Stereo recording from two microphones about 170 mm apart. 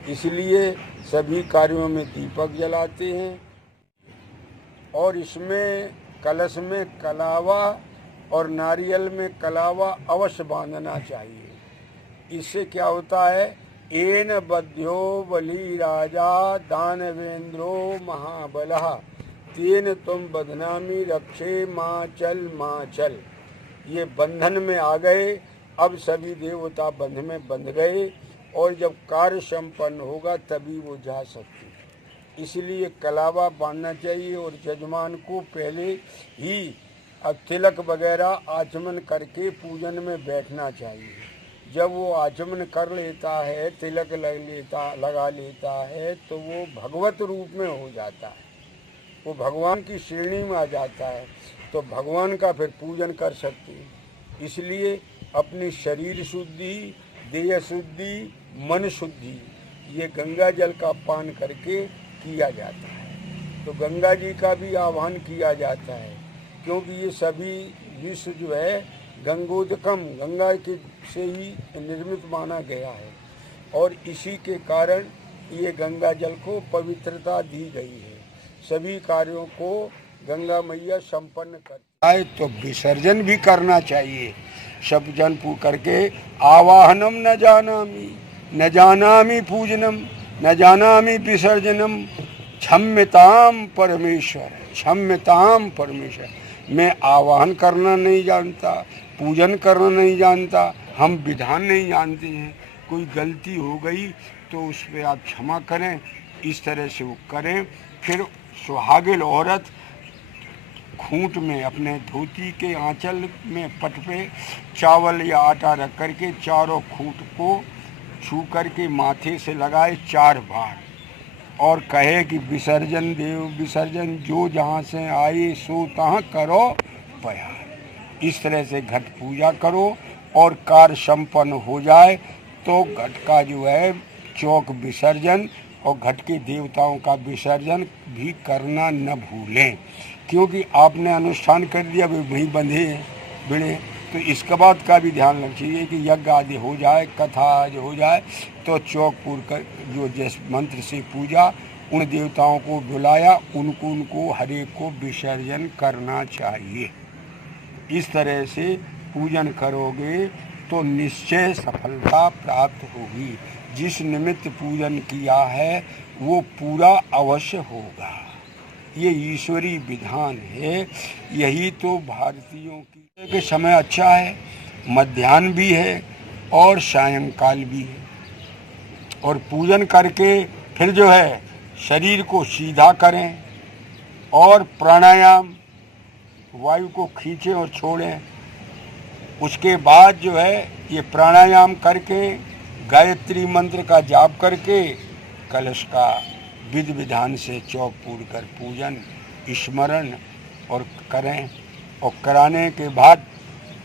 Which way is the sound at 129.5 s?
30° right (ahead or behind).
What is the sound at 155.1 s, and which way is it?
Speech, 50° right (ahead or behind).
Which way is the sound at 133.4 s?
50° right (ahead or behind).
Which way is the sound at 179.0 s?
40° right (ahead or behind).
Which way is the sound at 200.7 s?
35° right (ahead or behind).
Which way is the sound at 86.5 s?
30° right (ahead or behind).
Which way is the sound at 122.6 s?
30° right (ahead or behind).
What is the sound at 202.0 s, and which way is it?
Speech, 30° right (ahead or behind).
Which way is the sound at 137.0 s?
45° right (ahead or behind).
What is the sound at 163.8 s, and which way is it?
Speech, 45° right (ahead or behind).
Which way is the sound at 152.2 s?
35° right (ahead or behind).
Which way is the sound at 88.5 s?
45° right (ahead or behind).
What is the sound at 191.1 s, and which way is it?
Speech, 30° right (ahead or behind).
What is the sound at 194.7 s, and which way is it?
A man's voice, 55° right (ahead or behind).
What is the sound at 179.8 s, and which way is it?
Speech, 30° right (ahead or behind).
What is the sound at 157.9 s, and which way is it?
Speech, 50° right (ahead or behind).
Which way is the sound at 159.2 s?
50° right (ahead or behind).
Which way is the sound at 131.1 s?
35° right (ahead or behind).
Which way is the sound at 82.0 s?
50° right (ahead or behind).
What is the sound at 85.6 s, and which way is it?
Speech, 50° right (ahead or behind).